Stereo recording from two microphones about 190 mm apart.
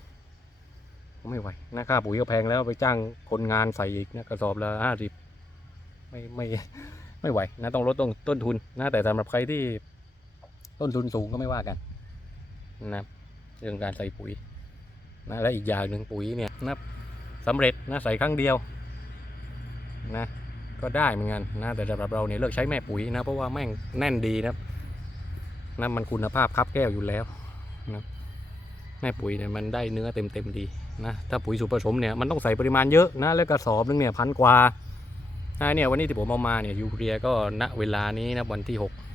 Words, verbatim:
ไม่ไหวนะค่าปุ๋ยก็แพงแล้วไปจ้างคนงานใส่อีกนะกระสอบละห้าสิบไม่ไม่ไม่ไหวนะต้องลดต้นต้นทุนนะแต่สำหรับใครที่ต้นทุนสูงก็ไม่ว่ากันนะเรื่องการใส่ปุ๋ยนะและอีกอย่างหนึ่งปุ๋ยเนี่ยนะสำเร็จนะใส่ครั้งเดียวนะก็ได้เหมือนกันนะแต่สำหรับเราเนี่ยเลิกใช้แม่ปุ๋ยนะเพราะว่าแม่งแน่นดีนะนะมันคุณภาพคับแก้วอยู่แล้วนะแม่ปุ๋ยเนี่ยมันได้เนื้อเต็มเต็มดีนะถ้าปุ๋ยสูตรผสมเนี่ยมันต้องใส่ปริมาณเยอะนะแล้วกระสอบนึงเนี่ยพันกว่านะเนี่ยวันนี้ที่ผมเอามาเนี่ยยูเรียก็ณเวลานี้นะวันที่หก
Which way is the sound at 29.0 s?
5° left (ahead or behind).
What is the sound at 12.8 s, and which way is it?
Speech, 5° left (ahead or behind).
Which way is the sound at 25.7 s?
10° left (ahead or behind).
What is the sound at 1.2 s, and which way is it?
Speech, 15° left (ahead or behind).